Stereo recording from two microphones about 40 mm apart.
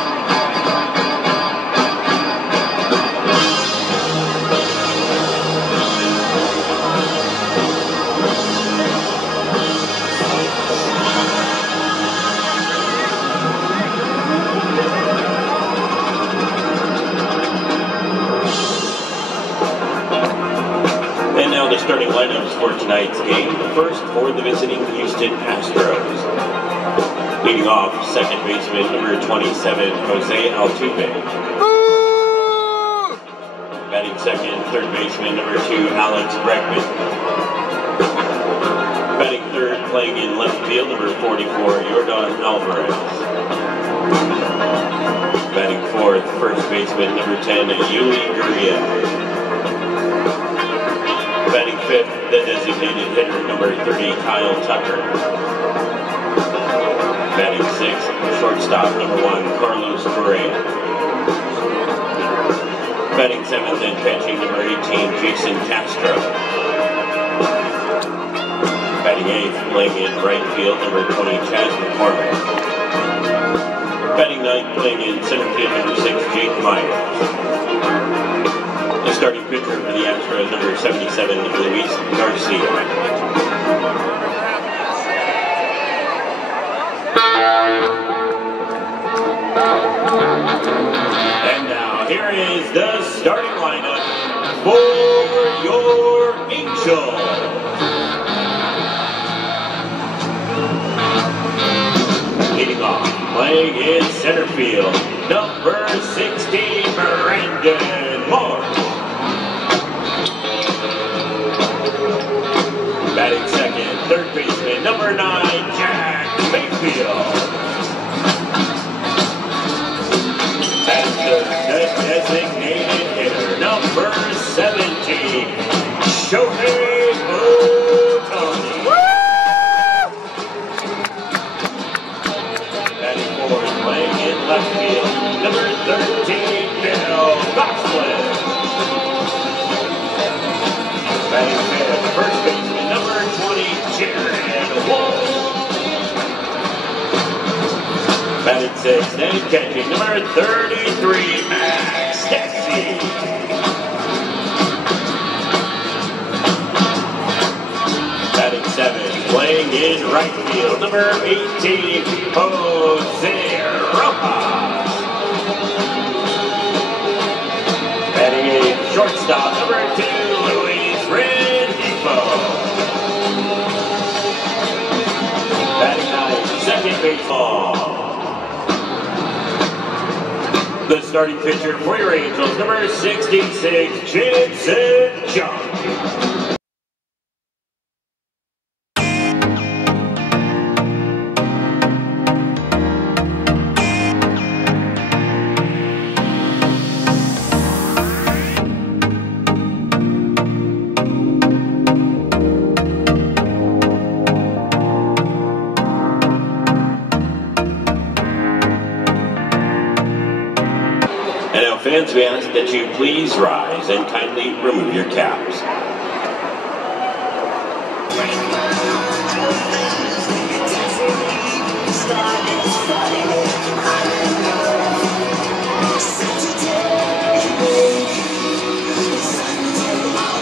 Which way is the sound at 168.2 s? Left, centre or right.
Centre.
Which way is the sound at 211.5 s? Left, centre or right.
Centre.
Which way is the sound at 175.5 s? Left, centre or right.
Centre.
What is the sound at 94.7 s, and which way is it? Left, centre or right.
Music, centre.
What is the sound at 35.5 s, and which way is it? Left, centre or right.
Speech, centre.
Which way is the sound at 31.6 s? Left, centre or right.
Left.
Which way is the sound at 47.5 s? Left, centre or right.
Centre.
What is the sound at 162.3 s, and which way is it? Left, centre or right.
Speech, centre.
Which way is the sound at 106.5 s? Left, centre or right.
Centre.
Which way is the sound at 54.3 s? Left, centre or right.
Centre.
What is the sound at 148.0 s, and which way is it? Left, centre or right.
Speech, centre.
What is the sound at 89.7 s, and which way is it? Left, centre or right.
Music, centre.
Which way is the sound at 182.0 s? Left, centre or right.
Centre.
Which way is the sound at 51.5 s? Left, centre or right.
Centre.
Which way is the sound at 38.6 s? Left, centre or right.
Centre.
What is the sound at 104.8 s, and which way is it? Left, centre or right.
Speech, centre.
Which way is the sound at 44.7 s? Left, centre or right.
Centre.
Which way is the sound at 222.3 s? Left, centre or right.
Centre.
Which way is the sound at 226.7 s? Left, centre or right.
Centre.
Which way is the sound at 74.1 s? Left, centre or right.
Centre.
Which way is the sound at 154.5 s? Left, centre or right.
Centre.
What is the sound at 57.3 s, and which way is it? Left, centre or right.
Music, centre.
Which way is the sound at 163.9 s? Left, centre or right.
Centre.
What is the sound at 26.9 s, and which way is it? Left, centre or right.
Speech, centre.